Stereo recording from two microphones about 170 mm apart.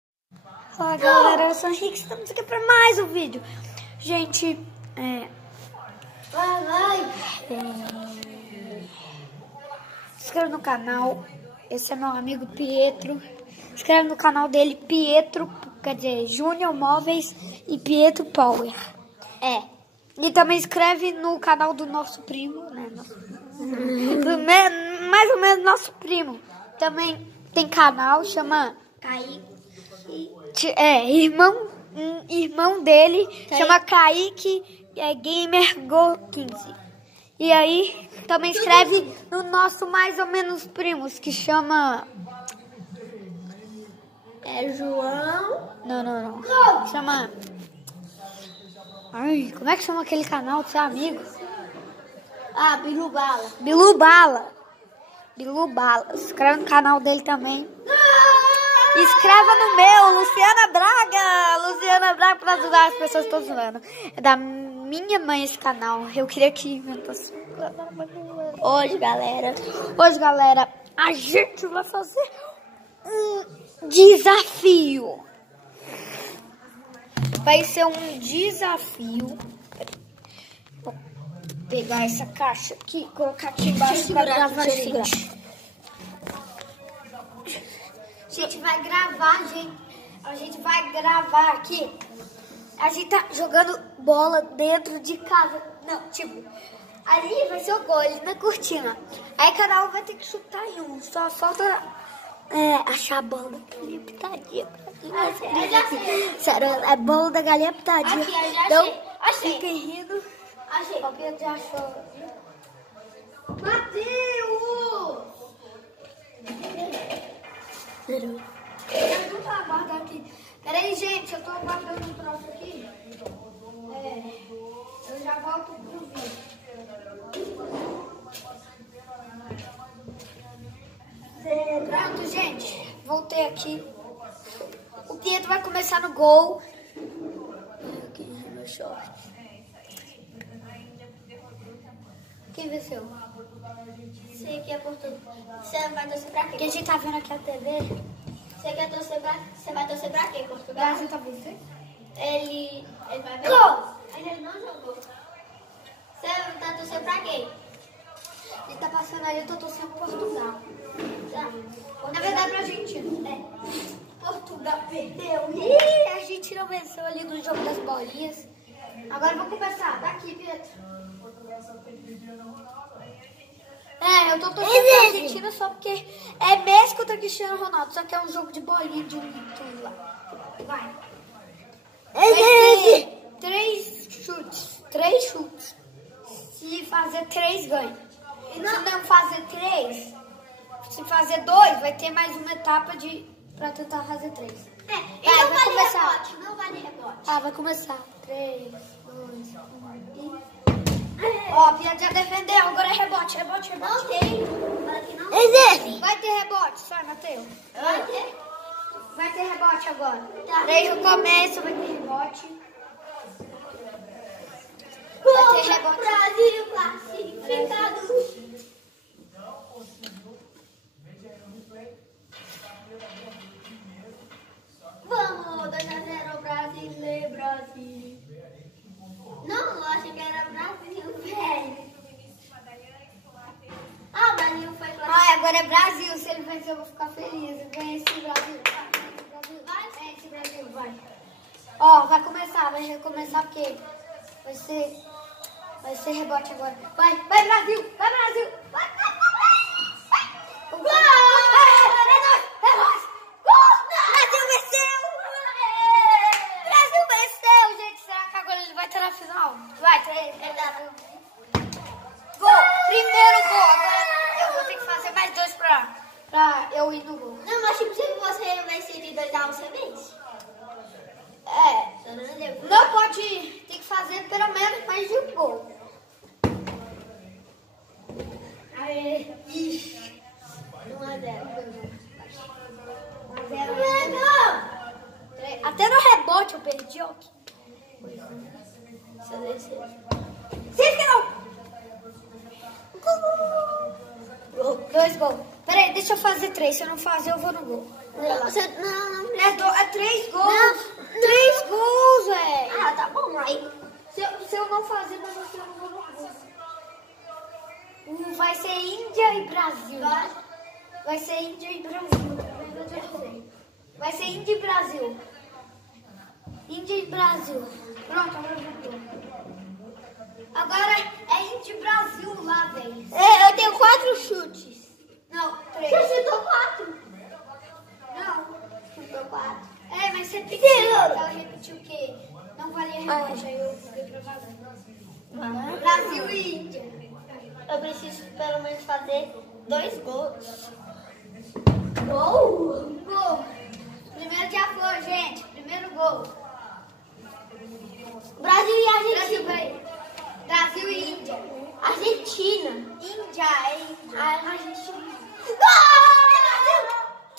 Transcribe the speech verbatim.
Fala galera, eu sou o Henrique, estamos aqui para mais um vídeo. Gente, é... Vai, vai! É... Se inscreva no canal, esse é meu amigo Pietro. Se inscreve no canal dele, Pietro, quer dizer, Júnior Móveis e Pietro Power. É. E também inscreve no canal do nosso primo, né? Nosso... do me... Mais ou menos nosso primo. Também tem canal, chama... Kaique. É, irmão, um irmão dele, Kaique. Chama Kaique é, Gamer Go quinze. E aí, também escreve no nosso mais ou menos primos, que chama... É João... Não, não, não. não. Chama... Ai, como é que chama aquele canal do seu amigo? Ah, Bilu Bala. Bilu Bala. Bilu Bala. Escreve no canal dele também. Escreva no meu, Luciana Braga. Luciana Braga, pra ajudar as pessoas, tô zoando. É da minha mãe esse canal. Eu queria que inventasse. Hoje, galera. Hoje, galera, a gente vai fazer um desafio. Vai ser um desafio. Vou pegar essa caixa aqui, colocar aqui embaixo pra gravar, gente. A gente vai gravar, gente. A gente vai gravar aqui. A gente tá jogando bola dentro de casa. Não, tipo, ali vai ser o gol, ali na cortina. Aí cada um vai ter que chutar em um. Só falta é, achar a bola da galinha pitadinha. Eu já sei. Sério, é bola da galinha pitadinha. Aqui, eu já então, achei. Fiquem rindo. Achei. O Pedro já achou. Mateus! Eu vou guardar aqui. Pera aí, gente, eu tô guardando um troço aqui. É, eu já volto pro vídeo. Pronto, gente. Voltei aqui. O Pietro vai começar no gol. Aqui no meu short. Quem venceu? Você que é por tudo. Você vai torcer pra quê? Porque a gente tá vendo aqui a T V. Você quer torcer pra... Você vai torcer pra quê, Portugal? O Brasil tá vencendo? Ele... Ele vai ver. Gol! Ele não jogou. Você tá torcendo pra quê? Ele tá passando aí, eu tô torcendo pro Portugal. Tá. Na verdade, pra Argentina. É. Portugal perdeu. Ih, a Argentina venceu ali no jogo das bolinhas. Agora vamos começar. Daqui, Pietro. É, eu tô torcendo pra Argentina só porque é Messi contra Cristiano Ronaldo, só que é um jogo de bolinha de um tudo lá. Vai. Vai ter três chutes. Três chutes. Se fazer três, ganha. Se não fazer três, se fazer dois, vai ter mais uma etapa de pra tentar fazer três. É, e vai, não vai vale começar. Rebote, não vale rebote. Ah, vai começar. Três, dois, um e... Ó, a Pia já defendeu, agora é rebote, rebote, rebote. Não tem. Não. Existe. Vai ter rebote, sai, Matheus. Vai ter? Vai ter rebote agora. Tá. Três no começo, vai ter rebote. Vai ter rebote. Brasil classificado. Vamos, dois a zero, Brasil, Brasil. Não, eu achei que era Brasil, velho. Ah, o Brasil foi classificado. Ah, agora é Brasil. Se ele vencer, eu vou ficar feliz. Eu ganhei esse Brasil. Vai, vai. É esse Brasil, vai. Ó, vai começar, vai recomeçar porque vai ser, vai ser rebote agora. Vai, vai Brasil, vai Brasil. Vai, vai, vai, vai. Gol! É nóis, é nóis. Gol! Brasil venceu. Brasil venceu, gente. Será que agora ele vai estar na final? Vai, três, é gol! Primeiro gol. Agora eu vou ter que fazer mais dois pra, pra eu ir no gol. Não, mas tipo, se você vai ser de dois a um, você vence. É. Não pode ir. Tem que fazer pelo menos mais de um gol. Aê. Ixi. um a zero. um a zero. Até no rebote eu perdi, ó. Se eu descer. Sim, que não. Gol. Dois gols. Peraí, deixa eu fazer três. Se eu não fazer, eu vou no gol. Não, você, não, não. É, do, é três gols. Não, três não. gols, velho. Ah, tá bom, aí. Se eu, se eu não fazer, mas você não vou no gol. Uh, vai ser Índia e Brasil. Vai, vai ser Índia e Brasil. Vai ser Índia e Brasil. Índia e Brasil. Pronto, agora voltou. Agora é Índia e Brasil lá, velho. É, eu tenho quatro chutes. Não, três. Você chutou quatro? Não, chutou quatro. É, mas você repetiu. Ela repetiu o quê? Não valia rebote, aí eu fiquei pra valer. Ah, Brasil e Índia. Eu preciso pelo menos fazer dois gols. Gol? Gol. Primeiro já foi, gente. Primeiro gol. Brasil e Argentina. Brasil, Brasil e Índia. Argentina. Índia, é Índia. Ah, Argentina. Gol!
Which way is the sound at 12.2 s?
45° left (ahead or behind).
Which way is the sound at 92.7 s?
30° left (ahead or behind).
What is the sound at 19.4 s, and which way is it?
A woman's voice, 5° left (ahead or behind).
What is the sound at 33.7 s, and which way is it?
A woman's voice, centre (ahead or behind).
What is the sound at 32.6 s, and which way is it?
A woman's voice, 10° right (ahead or behind).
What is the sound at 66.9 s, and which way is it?
A woman's voice, 15° left (ahead or behind).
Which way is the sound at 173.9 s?
25° left (ahead or behind).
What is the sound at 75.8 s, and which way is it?
Zipper, 10° left (ahead or behind).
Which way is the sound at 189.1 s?
30° left (ahead or behind).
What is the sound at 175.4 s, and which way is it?
A woman's voice, 25° left (ahead or behind).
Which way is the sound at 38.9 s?
15° left (ahead or behind).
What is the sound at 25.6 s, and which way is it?
A woman's voice, 10° left (ahead or behind).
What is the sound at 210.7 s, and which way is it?
A child's voice, 45° left (ahead or behind).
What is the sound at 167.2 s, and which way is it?
Speech, 25° left (ahead or behind).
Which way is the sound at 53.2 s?
10° left (ahead or behind).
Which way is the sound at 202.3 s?
25° left (ahead or behind).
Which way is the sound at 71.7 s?
10° left (ahead or behind).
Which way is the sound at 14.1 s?
15° left (ahead or behind).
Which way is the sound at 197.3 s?
20° left (ahead or behind).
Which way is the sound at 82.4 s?
20° right (ahead or behind).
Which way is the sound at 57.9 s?
45° left (ahead or behind).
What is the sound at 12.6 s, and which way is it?
A woman's voice, 35° left (ahead or behind).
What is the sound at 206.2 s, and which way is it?
A woman's voice, 25° left (ahead or behind).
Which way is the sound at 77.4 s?
5° left (ahead or behind).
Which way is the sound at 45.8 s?
Centre (ahead or behind).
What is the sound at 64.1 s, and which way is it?
A woman's voice, 5° left (ahead or behind).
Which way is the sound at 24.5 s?
5° right (ahead or behind).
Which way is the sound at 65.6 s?
5° left (ahead or behind).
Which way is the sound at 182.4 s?
10° right (ahead or behind).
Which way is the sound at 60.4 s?
5° left (ahead or behind).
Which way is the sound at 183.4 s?
30° left (ahead or behind).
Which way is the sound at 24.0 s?
10° left (ahead or behind).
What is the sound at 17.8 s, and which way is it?
A woman's voice, 35° right (ahead or behind).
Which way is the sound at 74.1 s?
Centre (ahead or behind).